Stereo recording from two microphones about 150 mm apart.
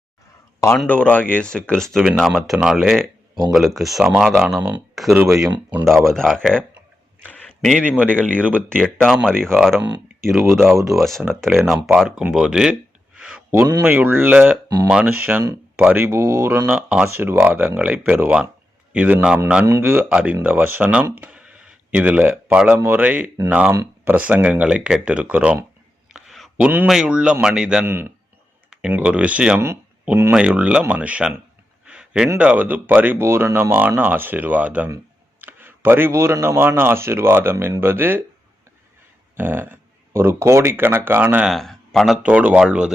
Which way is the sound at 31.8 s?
5° right (ahead or behind).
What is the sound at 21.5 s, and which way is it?
Speech, 10° right (ahead or behind).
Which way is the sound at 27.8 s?
15° right (ahead or behind).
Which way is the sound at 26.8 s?
5° right (ahead or behind).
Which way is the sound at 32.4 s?
10° right (ahead or behind).